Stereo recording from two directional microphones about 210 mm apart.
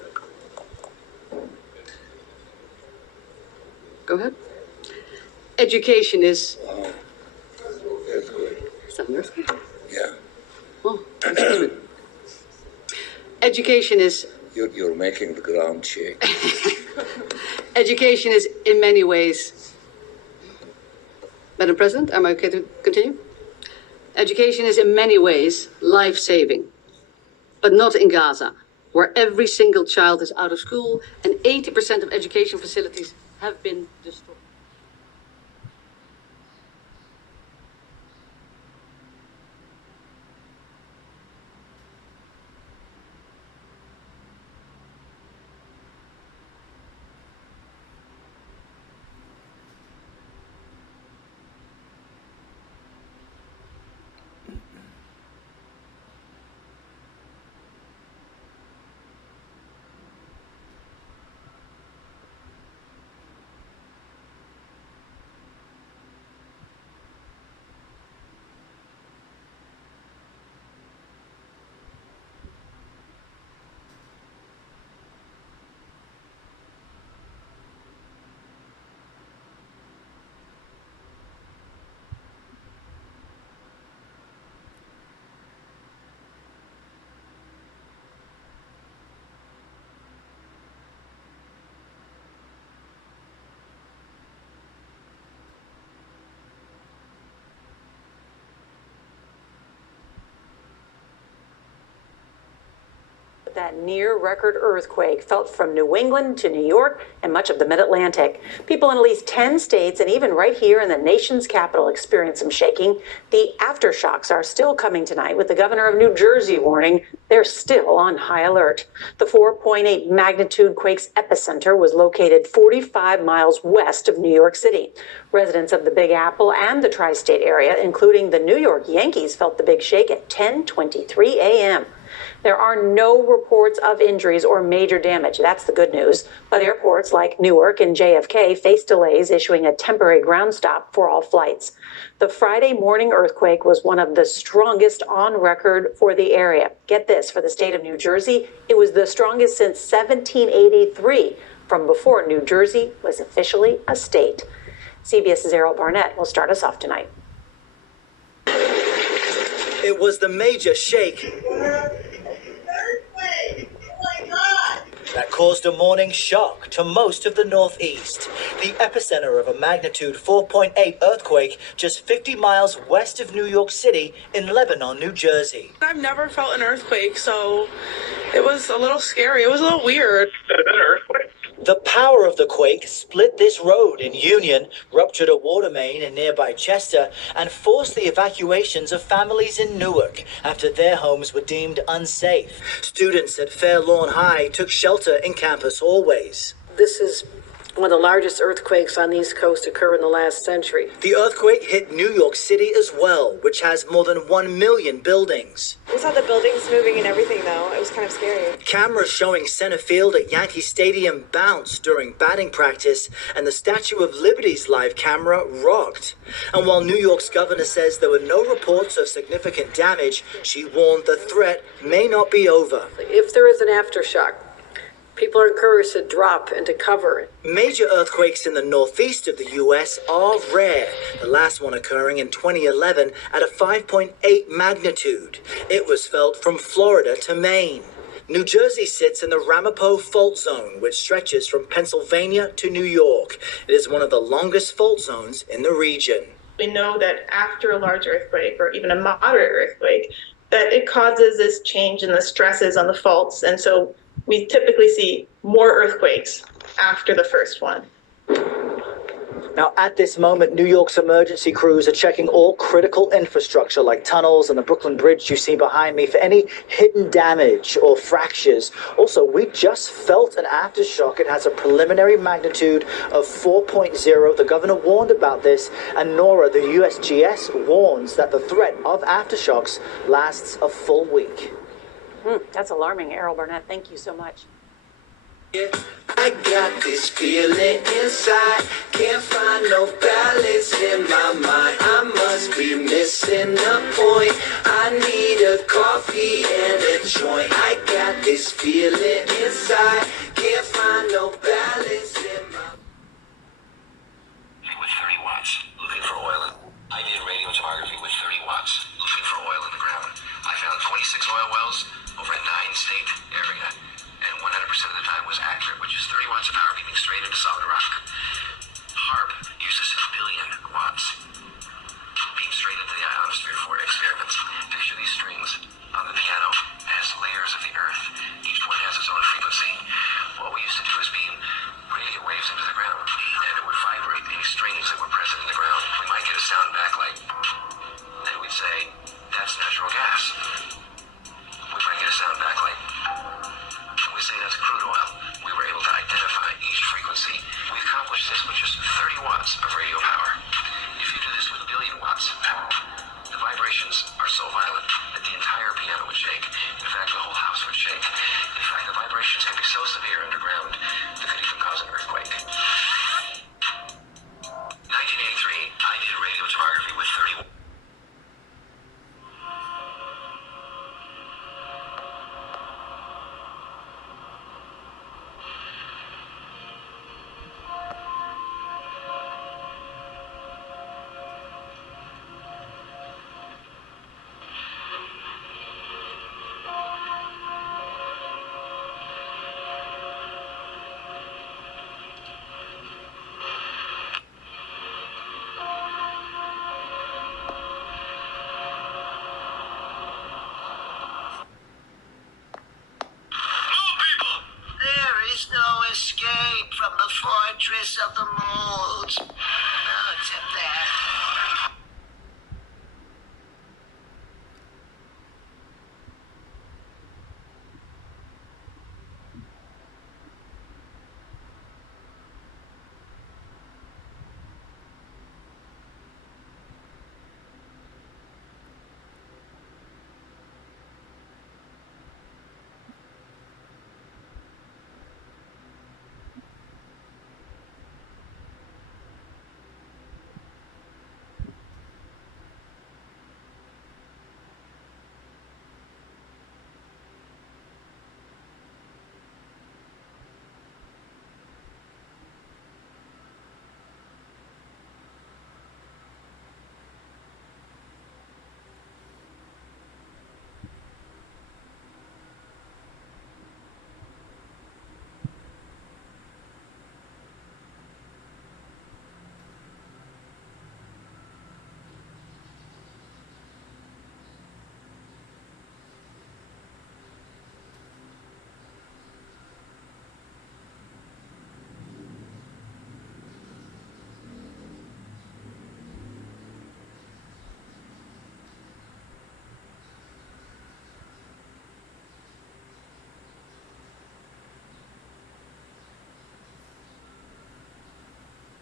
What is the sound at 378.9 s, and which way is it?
Train, centre (ahead or behind).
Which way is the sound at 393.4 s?
5° left (ahead or behind).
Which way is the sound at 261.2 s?
40° left (ahead or behind).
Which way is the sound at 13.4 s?
40° left (ahead or behind).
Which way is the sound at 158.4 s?
40° left (ahead or behind).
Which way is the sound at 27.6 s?
40° left (ahead or behind).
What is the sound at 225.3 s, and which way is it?
Speech, 50° left (ahead or behind).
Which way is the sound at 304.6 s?
25° left (ahead or behind).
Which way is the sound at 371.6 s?
Centre (ahead or behind).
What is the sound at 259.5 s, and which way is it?
Speech, 40° left (ahead or behind).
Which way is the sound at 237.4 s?
40° left (ahead or behind).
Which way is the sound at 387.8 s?
Centre (ahead or behind).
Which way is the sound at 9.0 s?
40° left (ahead or behind).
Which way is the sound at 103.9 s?
50° left (ahead or behind).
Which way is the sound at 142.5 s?
40° left (ahead or behind).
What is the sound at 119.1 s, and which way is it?
Speech, 40° left (ahead or behind).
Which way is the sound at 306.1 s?
15° right (ahead or behind).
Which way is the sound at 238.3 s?
40° left (ahead or behind).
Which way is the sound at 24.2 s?
40° left (ahead or behind).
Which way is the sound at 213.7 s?
40° left (ahead or behind).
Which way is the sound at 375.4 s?
Centre (ahead or behind).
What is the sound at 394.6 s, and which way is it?
Music, centre (ahead or behind).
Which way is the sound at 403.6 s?
5° left (ahead or behind).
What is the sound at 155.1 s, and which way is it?
Speech, 40° left (ahead or behind).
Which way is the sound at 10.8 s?
40° left (ahead or behind).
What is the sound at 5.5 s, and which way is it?
Speech, 40° left (ahead or behind).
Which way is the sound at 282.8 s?
50° left (ahead or behind).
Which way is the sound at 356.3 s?
5° left (ahead or behind).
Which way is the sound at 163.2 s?
40° left (ahead or behind).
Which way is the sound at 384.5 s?
Centre (ahead or behind).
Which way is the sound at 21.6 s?
40° left (ahead or behind).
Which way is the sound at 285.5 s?
40° left (ahead or behind).